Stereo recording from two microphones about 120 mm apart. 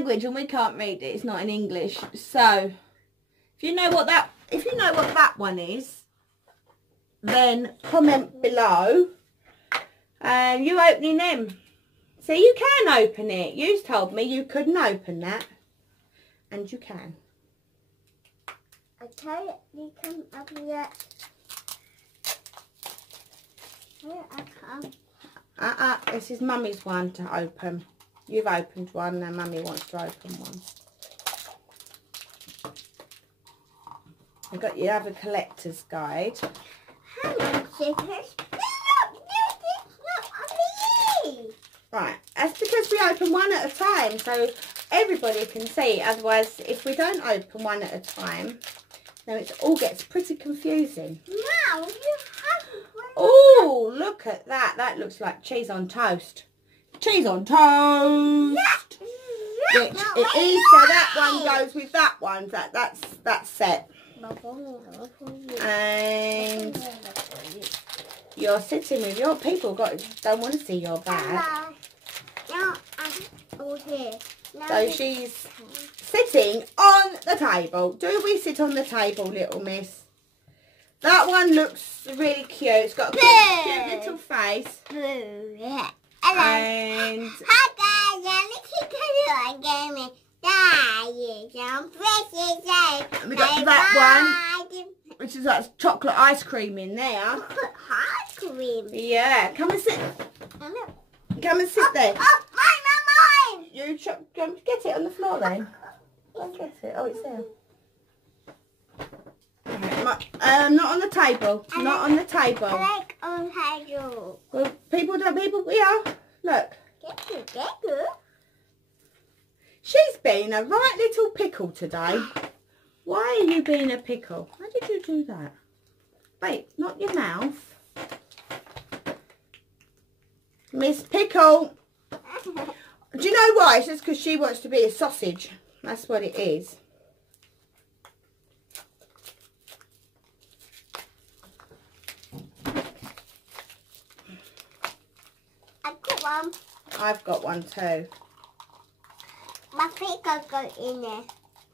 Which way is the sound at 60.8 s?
Centre (ahead or behind).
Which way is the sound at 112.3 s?
15° right (ahead or behind).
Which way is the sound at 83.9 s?
20° right (ahead or behind).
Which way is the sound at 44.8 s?
15° right (ahead or behind).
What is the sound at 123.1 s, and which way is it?
Speech, 5° right (ahead or behind).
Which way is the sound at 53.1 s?
5° right (ahead or behind).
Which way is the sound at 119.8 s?
15° right (ahead or behind).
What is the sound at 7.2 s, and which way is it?
Speech, 20° right (ahead or behind).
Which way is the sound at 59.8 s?
25° right (ahead or behind).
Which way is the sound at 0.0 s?
20° right (ahead or behind).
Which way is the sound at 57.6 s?
35° right (ahead or behind).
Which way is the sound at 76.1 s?
20° right (ahead or behind).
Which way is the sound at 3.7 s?
25° right (ahead or behind).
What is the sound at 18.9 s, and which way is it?
A child's voice, 5° left (ahead or behind).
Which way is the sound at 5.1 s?
35° right (ahead or behind).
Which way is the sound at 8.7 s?
5° right (ahead or behind).